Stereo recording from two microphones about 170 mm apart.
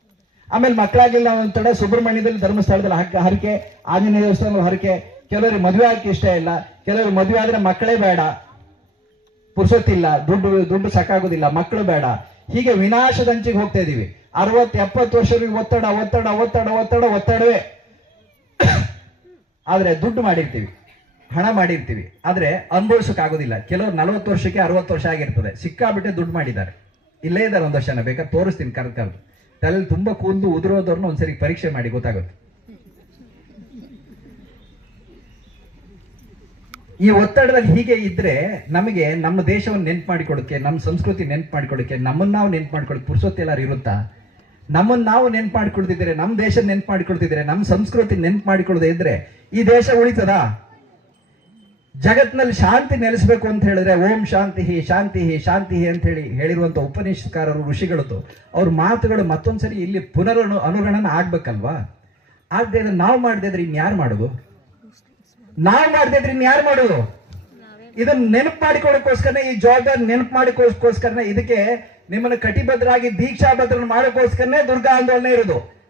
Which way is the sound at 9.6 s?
40° right (ahead or behind).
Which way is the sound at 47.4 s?
50° right (ahead or behind).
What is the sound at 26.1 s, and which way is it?
A man's voice, 65° right (ahead or behind).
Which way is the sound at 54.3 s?
70° right (ahead or behind).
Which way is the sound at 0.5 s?
40° right (ahead or behind).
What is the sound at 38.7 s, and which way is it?
A man's voice, 45° right (ahead or behind).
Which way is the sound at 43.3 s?
45° right (ahead or behind).